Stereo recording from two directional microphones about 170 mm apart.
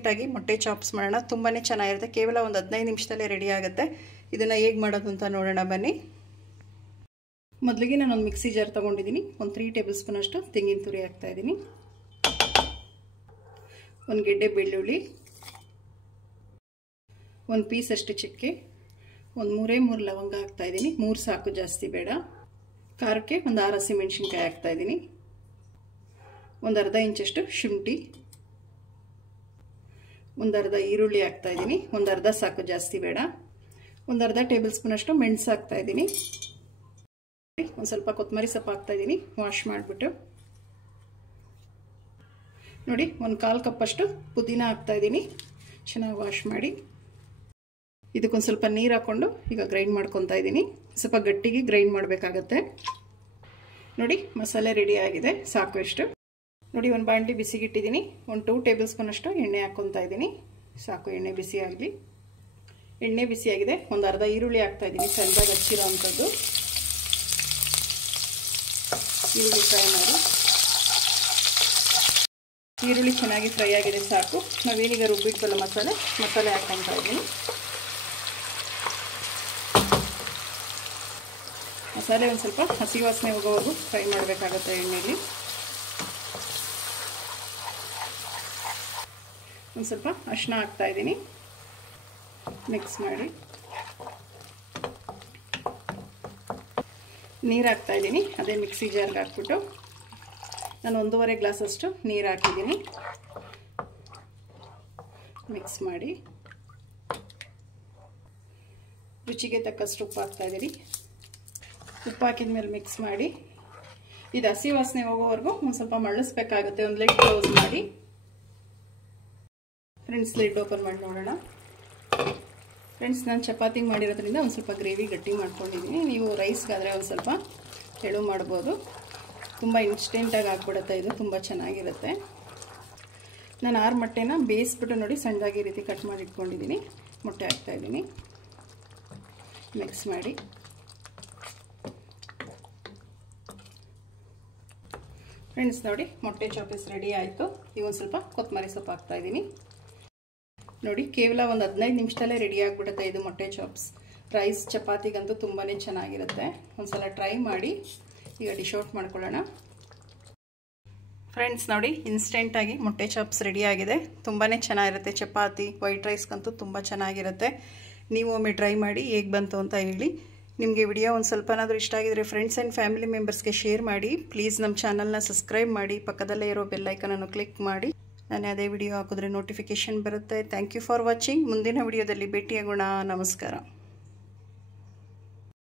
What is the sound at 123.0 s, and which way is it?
Speech, 60° right (ahead or behind).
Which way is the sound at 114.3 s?
60° right (ahead or behind).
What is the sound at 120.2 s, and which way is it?
Speech, 60° right (ahead or behind).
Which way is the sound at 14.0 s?
60° right (ahead or behind).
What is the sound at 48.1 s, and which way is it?
Speech, 55° right (ahead or behind).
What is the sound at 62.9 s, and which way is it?
Speech, 60° right (ahead or behind).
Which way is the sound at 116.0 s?
55° right (ahead or behind).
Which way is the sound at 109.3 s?
60° right (ahead or behind).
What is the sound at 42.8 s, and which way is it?
Speech, 55° right (ahead or behind).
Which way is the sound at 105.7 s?
60° right (ahead or behind).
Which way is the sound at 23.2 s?
55° right (ahead or behind).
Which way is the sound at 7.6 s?
55° right (ahead or behind).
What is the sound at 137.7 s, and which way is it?
Speech, 65° right (ahead or behind).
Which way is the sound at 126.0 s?
55° right (ahead or behind).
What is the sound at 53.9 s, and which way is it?
Speech, 55° right (ahead or behind).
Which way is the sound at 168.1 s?
10° right (ahead or behind).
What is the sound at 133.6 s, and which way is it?
Speech, 60° right (ahead or behind).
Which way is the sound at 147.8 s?
60° right (ahead or behind).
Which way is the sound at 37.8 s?
55° right (ahead or behind).